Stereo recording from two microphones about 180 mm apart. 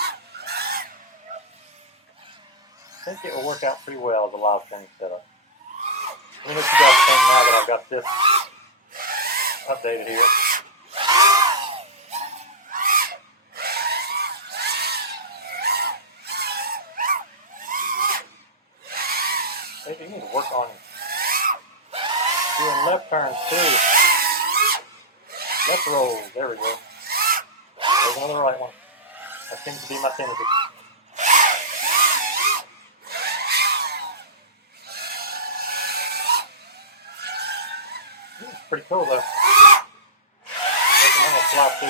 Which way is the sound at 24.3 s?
55° right (ahead or behind).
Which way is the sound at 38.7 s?
45° left (ahead or behind).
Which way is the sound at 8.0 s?
30° right (ahead or behind).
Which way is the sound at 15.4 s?
60° right (ahead or behind).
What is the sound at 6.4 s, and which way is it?
Speech, 20° right (ahead or behind).